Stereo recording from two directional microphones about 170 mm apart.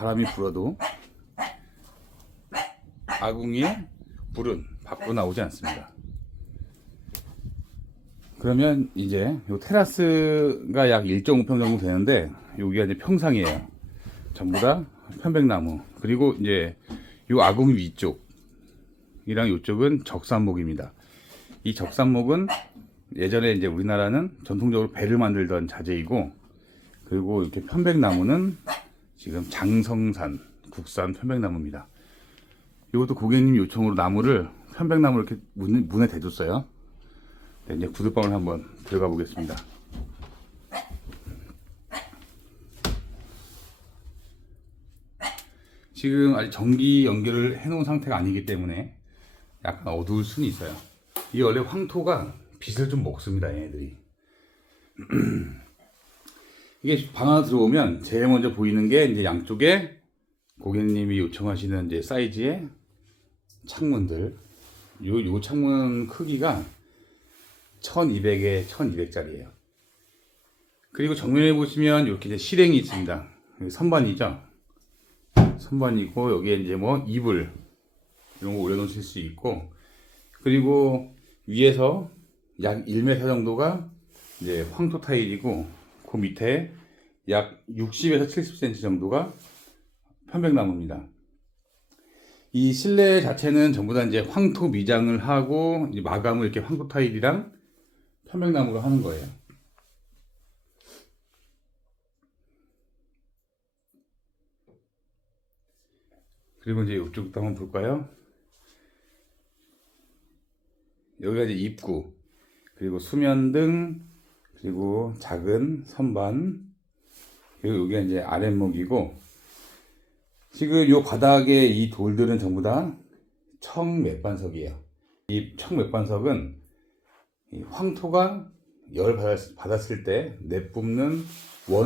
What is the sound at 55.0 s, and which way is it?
Speech, 10° right (ahead or behind).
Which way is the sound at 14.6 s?
20° right (ahead or behind).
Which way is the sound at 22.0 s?
15° right (ahead or behind).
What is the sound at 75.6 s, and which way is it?
Speech, 20° right (ahead or behind).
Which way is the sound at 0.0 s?
20° right (ahead or behind).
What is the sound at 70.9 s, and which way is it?
Speech, 5° right (ahead or behind).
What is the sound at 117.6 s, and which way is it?
Speech, 10° right (ahead or behind).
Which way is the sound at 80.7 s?
20° right (ahead or behind).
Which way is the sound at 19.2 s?
5° left (ahead or behind).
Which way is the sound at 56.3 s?
20° right (ahead or behind).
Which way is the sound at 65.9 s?
25° right (ahead or behind).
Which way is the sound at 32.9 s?
15° right (ahead or behind).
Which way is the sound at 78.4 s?
20° right (ahead or behind).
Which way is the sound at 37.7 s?
5° right (ahead or behind).